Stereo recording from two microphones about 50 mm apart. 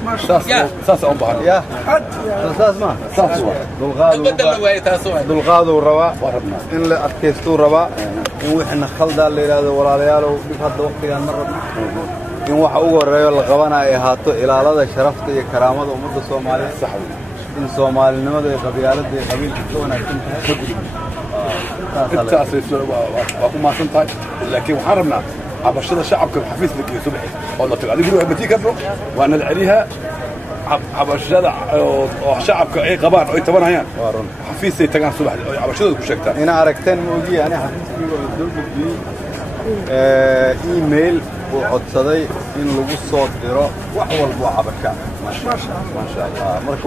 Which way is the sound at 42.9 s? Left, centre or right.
Left.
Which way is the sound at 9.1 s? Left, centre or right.
Right.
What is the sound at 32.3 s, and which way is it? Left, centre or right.
Speech, centre.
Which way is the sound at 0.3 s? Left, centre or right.
Centre.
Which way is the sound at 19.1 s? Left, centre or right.
Left.